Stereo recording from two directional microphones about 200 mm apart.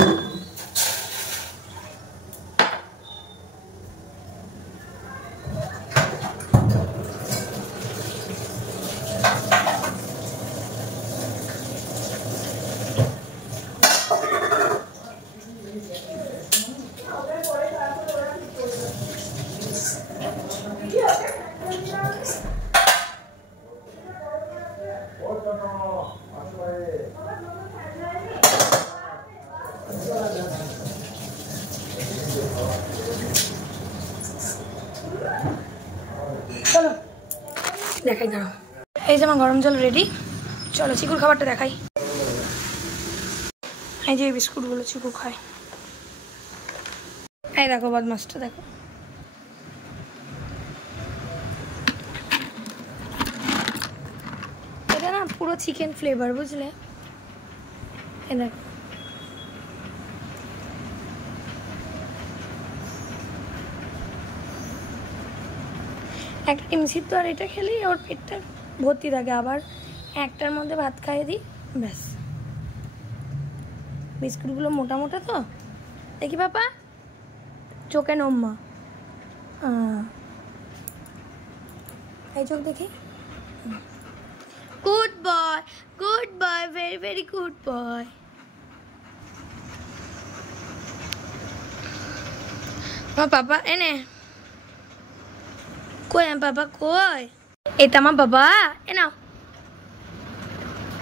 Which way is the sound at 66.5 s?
5° left (ahead or behind).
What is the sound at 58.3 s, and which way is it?
Speech, 10° right (ahead or behind).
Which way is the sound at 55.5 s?
Centre (ahead or behind).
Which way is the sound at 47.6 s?
10° right (ahead or behind).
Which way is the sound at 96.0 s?
5° left (ahead or behind).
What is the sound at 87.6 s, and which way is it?
A woman's voice, centre (ahead or behind).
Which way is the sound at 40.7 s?
10° left (ahead or behind).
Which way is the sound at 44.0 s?
10° left (ahead or behind).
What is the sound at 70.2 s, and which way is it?
A woman's voice, 10° left (ahead or behind).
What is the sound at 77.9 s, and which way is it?
A woman's voice, 10° right (ahead or behind).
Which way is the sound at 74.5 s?
35° left (ahead or behind).